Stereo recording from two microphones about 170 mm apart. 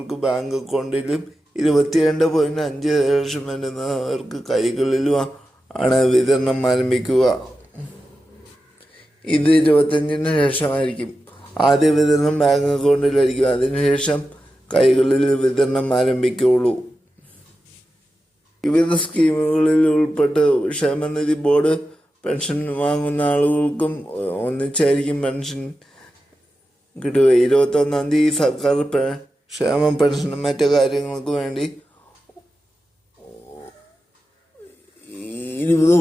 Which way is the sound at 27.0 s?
5° left (ahead or behind).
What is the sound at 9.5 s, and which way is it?
Speech, 30° left (ahead or behind).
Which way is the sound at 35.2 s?
10° left (ahead or behind).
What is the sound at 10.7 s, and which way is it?
A man's voice, 10° left (ahead or behind).